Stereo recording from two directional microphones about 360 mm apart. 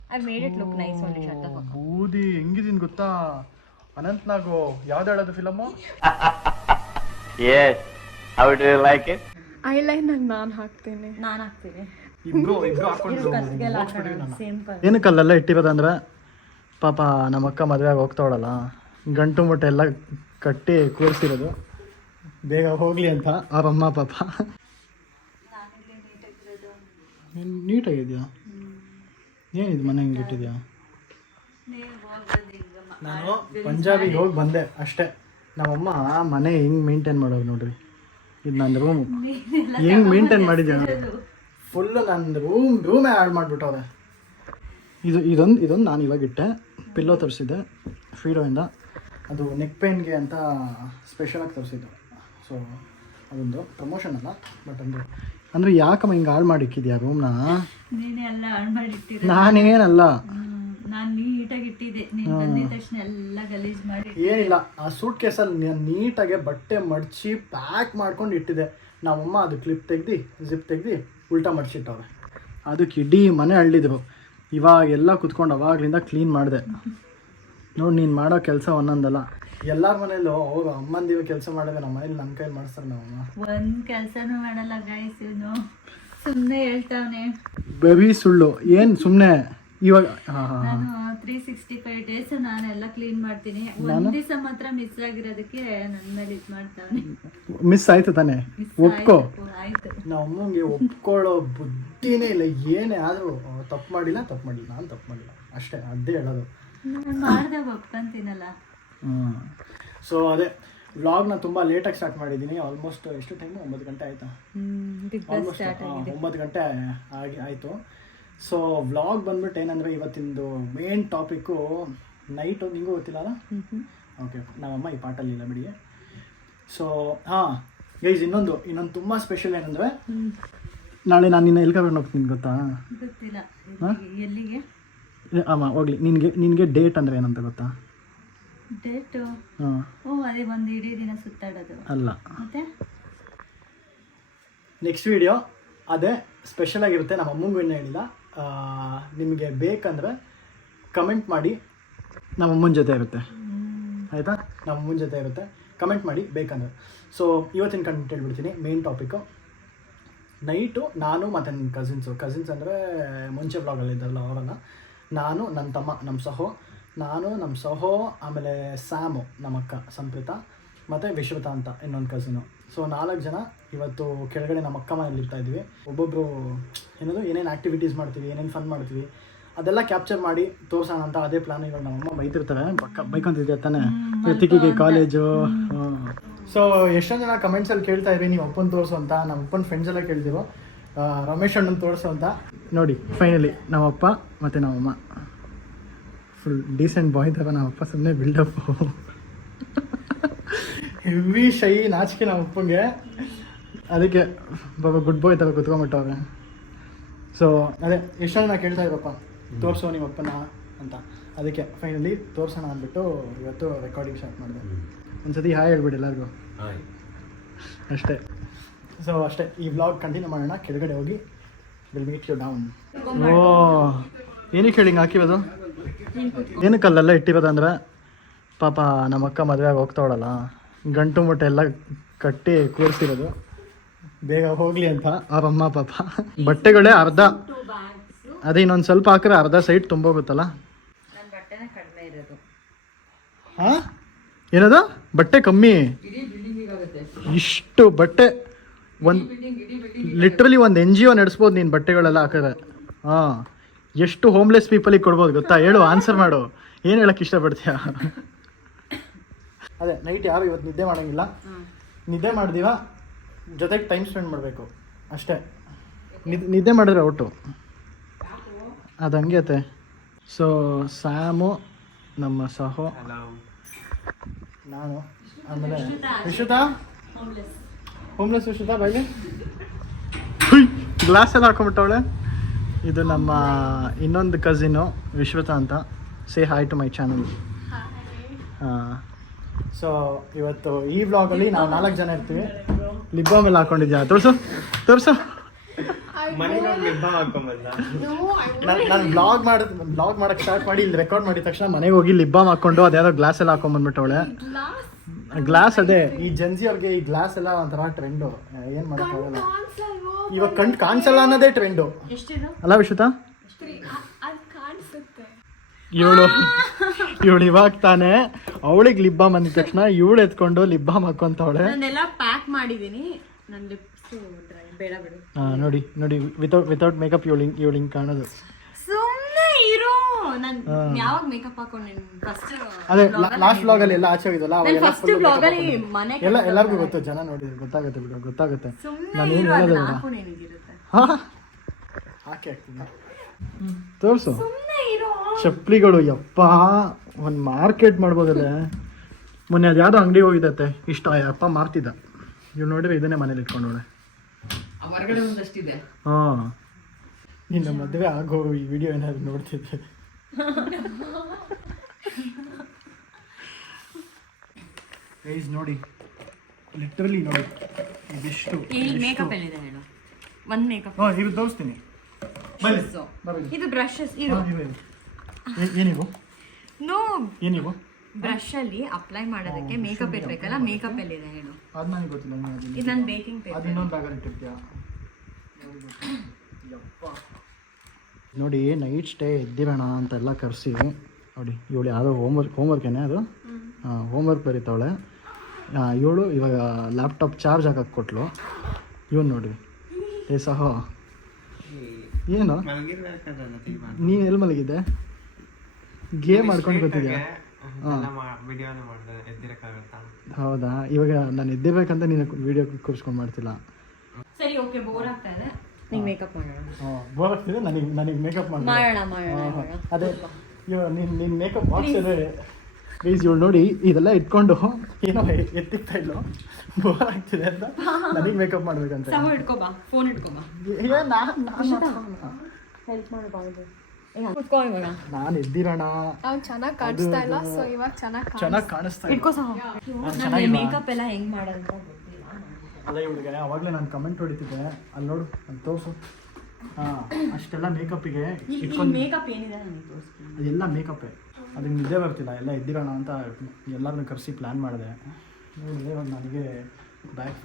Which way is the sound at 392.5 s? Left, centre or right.
Left.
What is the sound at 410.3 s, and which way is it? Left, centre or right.
Speech, left.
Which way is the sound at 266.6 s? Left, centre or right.
Centre.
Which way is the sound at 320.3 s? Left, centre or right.
Centre.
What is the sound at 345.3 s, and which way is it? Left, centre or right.
Speech, centre.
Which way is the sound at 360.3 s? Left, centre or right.
Centre.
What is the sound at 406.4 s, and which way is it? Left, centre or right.
Speech, left.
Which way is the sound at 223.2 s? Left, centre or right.
Left.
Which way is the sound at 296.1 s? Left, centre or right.
Centre.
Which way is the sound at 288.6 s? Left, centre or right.
Left.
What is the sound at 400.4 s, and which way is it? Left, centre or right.
Speech, left.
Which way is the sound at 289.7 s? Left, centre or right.
Centre.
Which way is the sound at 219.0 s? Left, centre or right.
Centre.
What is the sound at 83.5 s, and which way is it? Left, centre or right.
A woman's voice, centre.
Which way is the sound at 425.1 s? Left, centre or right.
Centre.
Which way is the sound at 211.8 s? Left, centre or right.
Centre.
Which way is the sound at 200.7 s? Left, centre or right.
Centre.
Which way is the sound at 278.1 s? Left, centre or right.
Centre.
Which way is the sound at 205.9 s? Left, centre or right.
Left.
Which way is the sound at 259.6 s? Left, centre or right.
Centre.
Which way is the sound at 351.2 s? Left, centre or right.
Left.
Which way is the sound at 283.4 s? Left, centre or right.
Left.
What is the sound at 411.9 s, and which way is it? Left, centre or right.
Speech, left.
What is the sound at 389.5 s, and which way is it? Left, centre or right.
Speech, left.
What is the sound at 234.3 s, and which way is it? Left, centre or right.
A man's voice, centre.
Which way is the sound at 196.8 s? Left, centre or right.
Centre.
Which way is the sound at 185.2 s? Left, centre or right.
Left.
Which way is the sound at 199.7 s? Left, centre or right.
Left.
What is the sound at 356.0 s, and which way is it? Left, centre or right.
Speech, left.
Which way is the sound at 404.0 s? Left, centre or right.
Left.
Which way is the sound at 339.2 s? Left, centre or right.
Left.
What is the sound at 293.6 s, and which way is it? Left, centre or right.
A man's voice, centre.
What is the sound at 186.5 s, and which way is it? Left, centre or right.
Speech, centre.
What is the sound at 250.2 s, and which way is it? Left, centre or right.
Speech, centre.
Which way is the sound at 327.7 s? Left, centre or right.
Left.